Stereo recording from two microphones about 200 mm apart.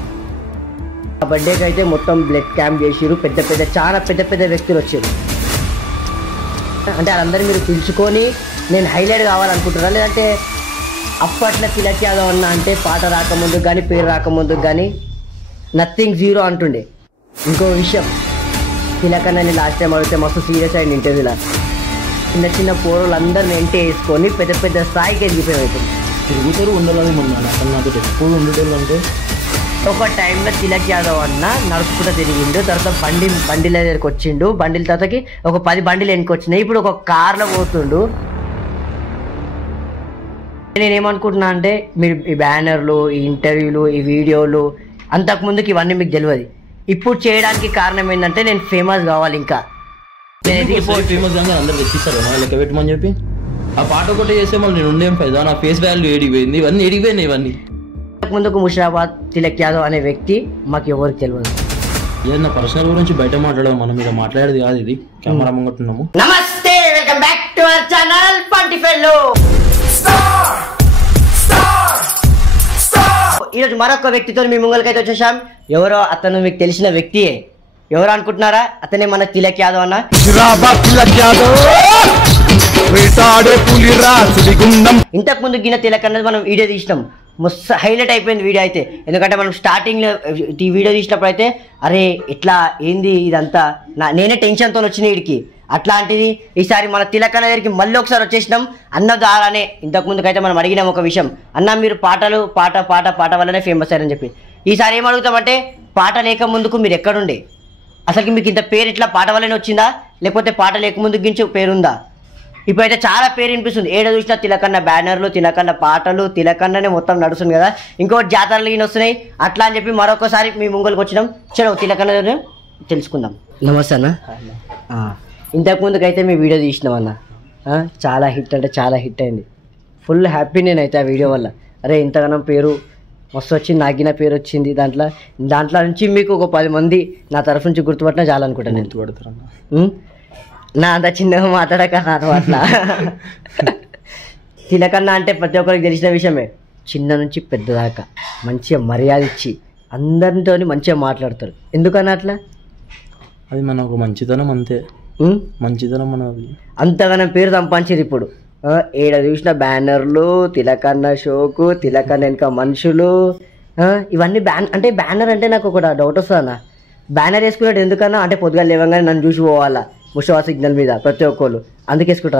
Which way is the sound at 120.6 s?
10° left (ahead or behind).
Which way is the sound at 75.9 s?
10° left (ahead or behind).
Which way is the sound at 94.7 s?
25° right (ahead or behind).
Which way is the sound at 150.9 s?
5° left (ahead or behind).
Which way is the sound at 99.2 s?
Centre (ahead or behind).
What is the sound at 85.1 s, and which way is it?
Speech, 15° right (ahead or behind).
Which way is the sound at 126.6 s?
15° right (ahead or behind).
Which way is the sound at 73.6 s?
15° right (ahead or behind).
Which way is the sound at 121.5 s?
5° right (ahead or behind).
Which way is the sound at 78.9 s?
15° right (ahead or behind).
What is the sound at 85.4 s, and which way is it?
Music, centre (ahead or behind).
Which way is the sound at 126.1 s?
10° left (ahead or behind).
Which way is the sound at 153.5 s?
60° right (ahead or behind).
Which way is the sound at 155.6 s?
55° right (ahead or behind).